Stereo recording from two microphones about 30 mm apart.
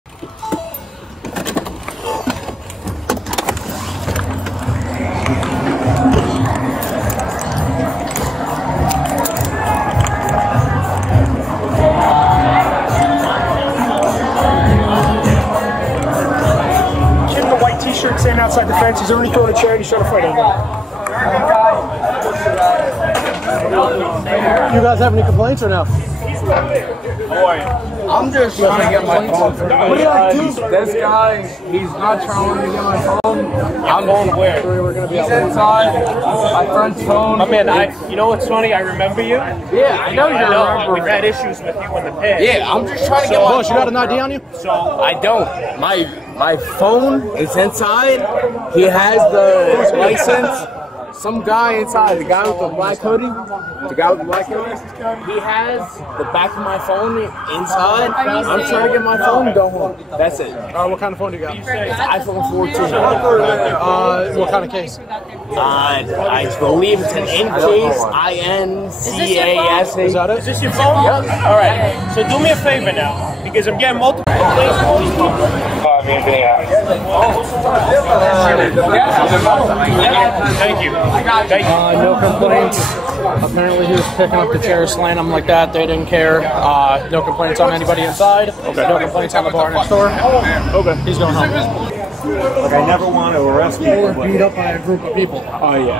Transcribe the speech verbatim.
Standing outside the fence, he's already throwing a chair, he's trying to fight anybody. You guys have any complaints or no? Boy, I'm just trying to get my phone. What do you do? This guy, he's not trying to get my phone. I'm going where? We're gonna be he's inside. My friend's phone. My man, I, you know what's funny? I remember you. Yeah, I know you I know. remember. We've had issues with you in the past. Yeah, I'm just trying to so, get my Bush, phone. You got an I D on you? So I don't. My my phone is inside. He has the license. Some guy inside, the guy with the black hoodie, the guy with the black hoodie, he has the back of my phone inside. I'm trying to get my phone and go home. That's it. Uh, what kind of phone do you got? It's an iPhone fourteen. Uh, what kind of case? Uh, I believe it's an Incase, I N C A S A. Is that it? Is this your phone? Yep. All right. So do me a favor now, because I'm getting multiple complaints from all these people. Thank you. Thank you. Uh, no complaints. Apparently he was picking up the chair, slaying them like that. They didn't care. Uh, no complaints on anybody inside. Okay. No complaints on the bar next door. Okay. He's going home. Like I never want to arrest people. Or beat up by a group of people. Oh yeah.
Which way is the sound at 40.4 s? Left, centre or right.
Centre.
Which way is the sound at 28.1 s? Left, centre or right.
Centre.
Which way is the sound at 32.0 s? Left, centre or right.
Centre.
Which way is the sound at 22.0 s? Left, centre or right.
Centre.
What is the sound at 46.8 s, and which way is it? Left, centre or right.
Speech, centre.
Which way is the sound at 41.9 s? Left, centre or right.
Centre.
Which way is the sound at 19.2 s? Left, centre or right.
Centre.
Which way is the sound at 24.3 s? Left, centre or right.
Centre.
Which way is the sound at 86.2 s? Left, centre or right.
Centre.